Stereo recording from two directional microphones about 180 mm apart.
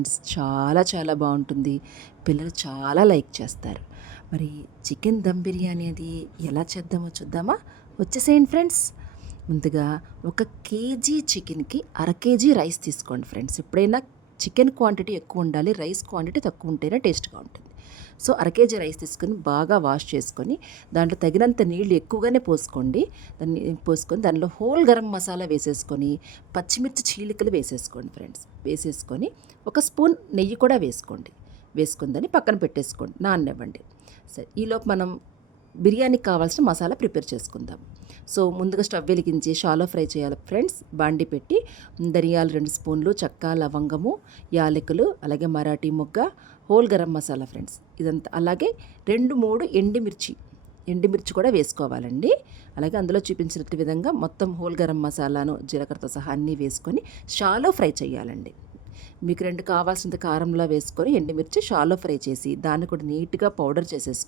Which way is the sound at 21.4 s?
50° right (ahead or behind).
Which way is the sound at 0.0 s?
45° right (ahead or behind).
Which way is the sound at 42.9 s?
45° right (ahead or behind).